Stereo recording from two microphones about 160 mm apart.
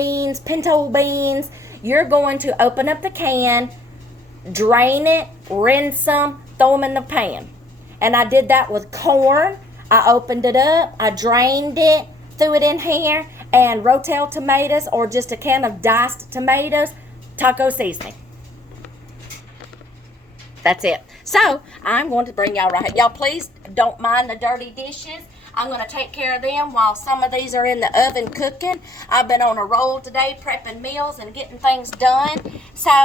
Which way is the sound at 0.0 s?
20° right (ahead or behind).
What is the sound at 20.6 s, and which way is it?
A woman's voice, 5° right (ahead or behind).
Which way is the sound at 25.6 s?
10° left (ahead or behind).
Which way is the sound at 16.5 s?
15° right (ahead or behind).